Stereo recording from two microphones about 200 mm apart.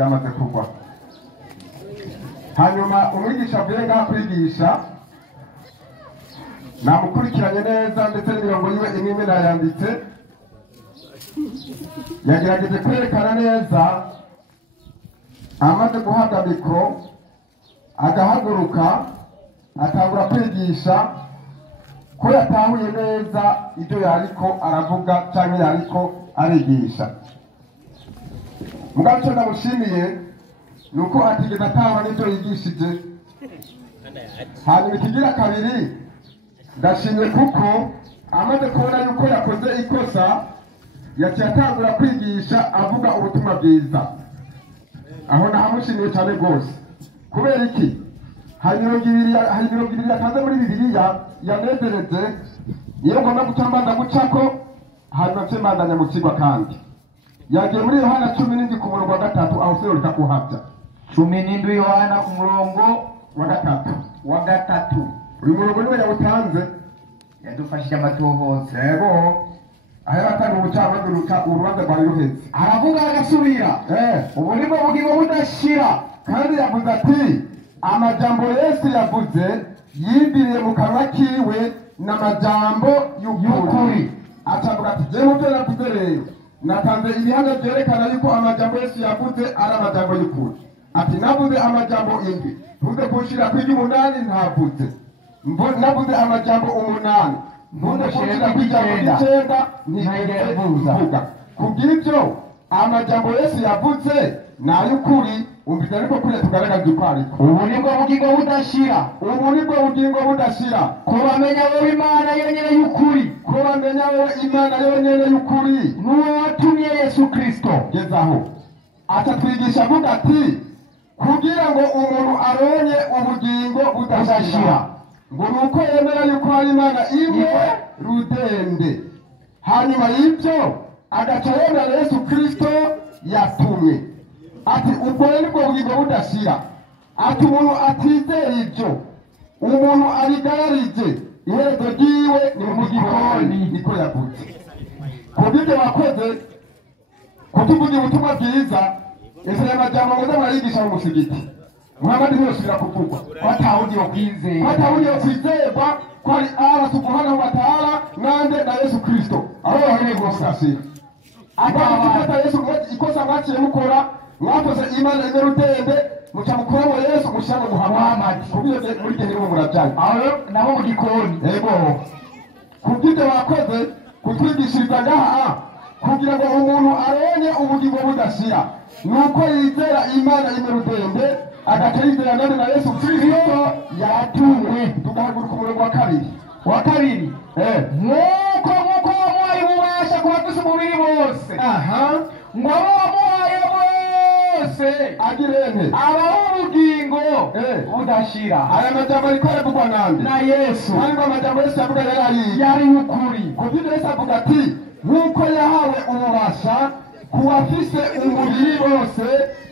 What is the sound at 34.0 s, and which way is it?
A man's voice, 50° right (ahead or behind).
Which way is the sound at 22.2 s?
25° left (ahead or behind).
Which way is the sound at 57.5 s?
30° right (ahead or behind).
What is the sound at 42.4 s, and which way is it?
A man's voice, 50° right (ahead or behind).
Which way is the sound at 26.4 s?
40° left (ahead or behind).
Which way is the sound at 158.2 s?
45° left (ahead or behind).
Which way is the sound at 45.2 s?
50° right (ahead or behind).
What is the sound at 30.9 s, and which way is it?
Speech, 25° right (ahead or behind).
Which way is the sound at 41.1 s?
50° right (ahead or behind).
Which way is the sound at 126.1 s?
Centre (ahead or behind).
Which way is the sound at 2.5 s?
40° left (ahead or behind).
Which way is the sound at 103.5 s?
40° left (ahead or behind).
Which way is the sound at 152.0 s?
45° left (ahead or behind).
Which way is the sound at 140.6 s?
45° left (ahead or behind).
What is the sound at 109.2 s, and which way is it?
A man's voice, 35° left (ahead or behind).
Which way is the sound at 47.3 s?
45° right (ahead or behind).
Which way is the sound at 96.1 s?
40° left (ahead or behind).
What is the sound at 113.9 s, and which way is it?
A man's voice, 40° left (ahead or behind).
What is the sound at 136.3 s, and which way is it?
A man's voice, 35° left (ahead or behind).